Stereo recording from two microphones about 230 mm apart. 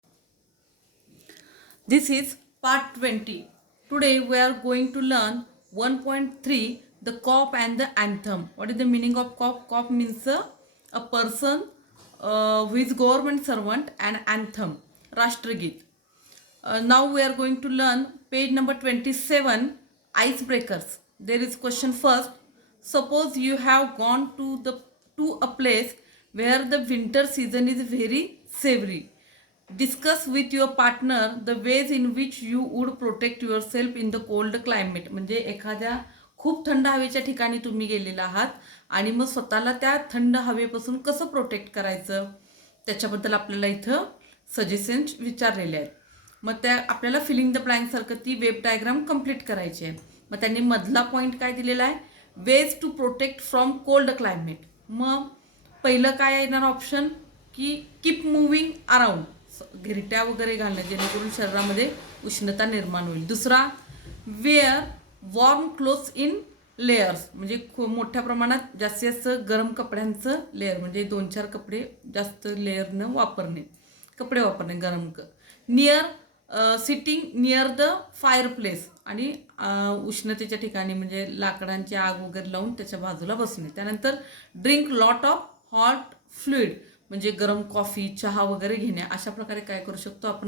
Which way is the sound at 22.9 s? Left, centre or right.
Right.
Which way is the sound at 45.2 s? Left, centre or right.
Right.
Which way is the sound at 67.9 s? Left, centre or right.
Right.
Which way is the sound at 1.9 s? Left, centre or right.
Right.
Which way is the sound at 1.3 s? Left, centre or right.
Right.